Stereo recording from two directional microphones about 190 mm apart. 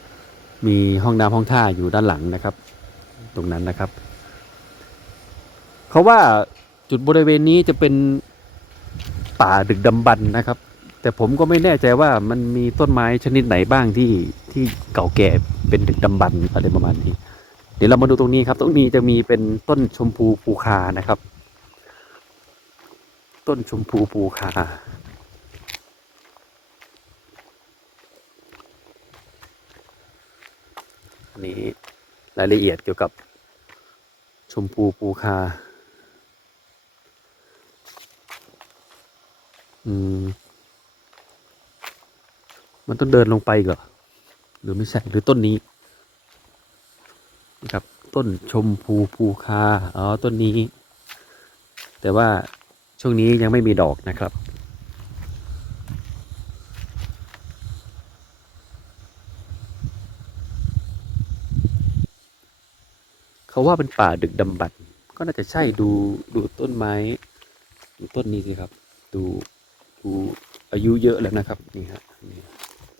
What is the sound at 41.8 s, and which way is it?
Walk, 5° right (ahead or behind).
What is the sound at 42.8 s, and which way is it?
Speech, 15° left (ahead or behind).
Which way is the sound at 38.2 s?
Centre (ahead or behind).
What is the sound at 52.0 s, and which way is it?
Speech, 25° left (ahead or behind).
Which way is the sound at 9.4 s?
15° left (ahead or behind).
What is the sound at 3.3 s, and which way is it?
Speech, 10° left (ahead or behind).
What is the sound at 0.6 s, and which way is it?
Speech, 15° left (ahead or behind).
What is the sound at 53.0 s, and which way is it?
Speech, 5° left (ahead or behind).